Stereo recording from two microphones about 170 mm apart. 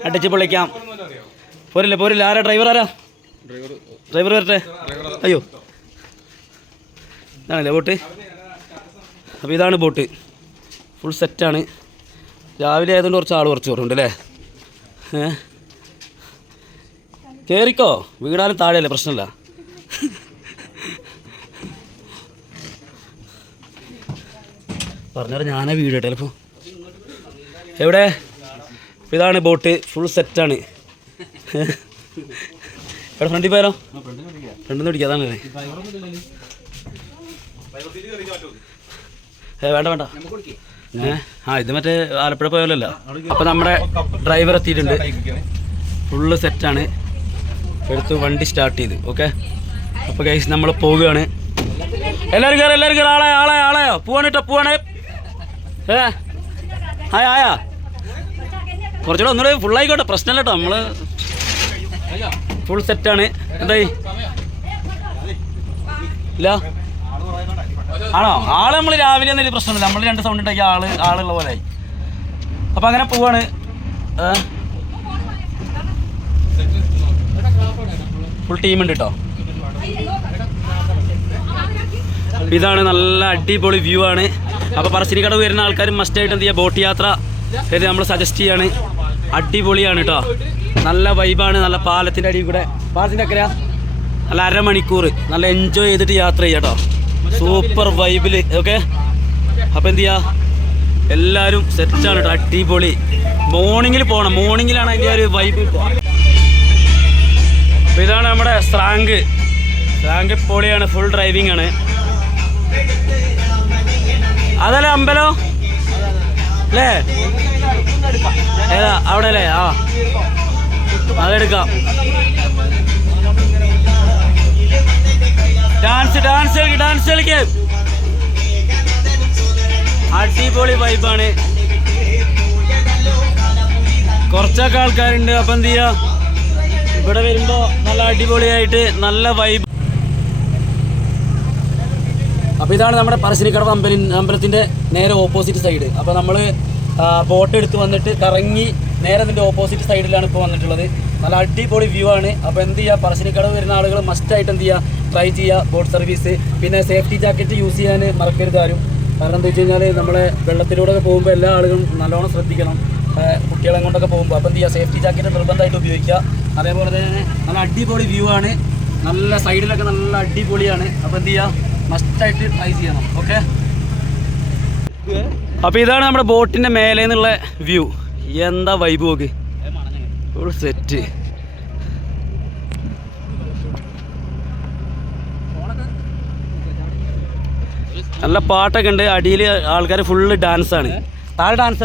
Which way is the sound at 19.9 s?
20° right (ahead or behind).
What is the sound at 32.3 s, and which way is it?
Speech, 5° right (ahead or behind).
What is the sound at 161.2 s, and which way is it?
Speech, 60° left (ahead or behind).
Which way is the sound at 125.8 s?
5° right (ahead or behind).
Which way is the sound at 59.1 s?
15° right (ahead or behind).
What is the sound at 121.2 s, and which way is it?
Speech, 5° right (ahead or behind).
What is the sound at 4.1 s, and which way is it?
Speech, 20° right (ahead or behind).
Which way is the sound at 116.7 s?
15° right (ahead or behind).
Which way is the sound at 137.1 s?
25° right (ahead or behind).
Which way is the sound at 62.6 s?
25° right (ahead or behind).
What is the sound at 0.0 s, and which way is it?
Speech, 15° right (ahead or behind).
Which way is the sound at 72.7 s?
15° right (ahead or behind).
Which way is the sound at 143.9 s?
25° left (ahead or behind).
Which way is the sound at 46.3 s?
5° right (ahead or behind).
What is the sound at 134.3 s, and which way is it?
Speech, centre (ahead or behind).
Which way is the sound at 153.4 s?
40° left (ahead or behind).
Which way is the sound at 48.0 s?
15° right (ahead or behind).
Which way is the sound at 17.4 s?
30° right (ahead or behind).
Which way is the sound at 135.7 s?
10° right (ahead or behind).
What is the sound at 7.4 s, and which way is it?
Speech, 10° right (ahead or behind).